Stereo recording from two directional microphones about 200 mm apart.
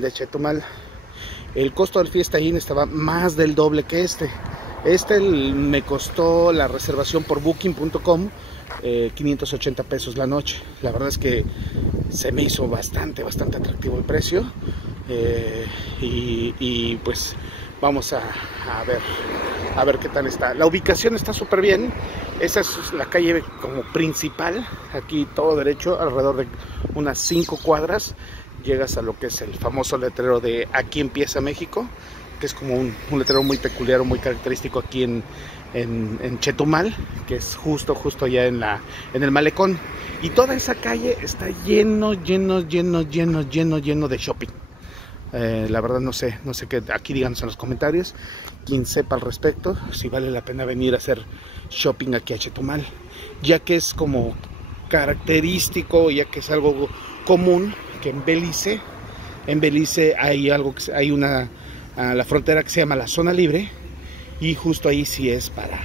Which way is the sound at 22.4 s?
5° right (ahead or behind).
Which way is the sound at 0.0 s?
20° right (ahead or behind).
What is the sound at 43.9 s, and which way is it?
Speech, centre (ahead or behind).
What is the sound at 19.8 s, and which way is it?
Speech, 30° right (ahead or behind).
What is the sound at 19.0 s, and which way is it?
Speech, 50° left (ahead or behind).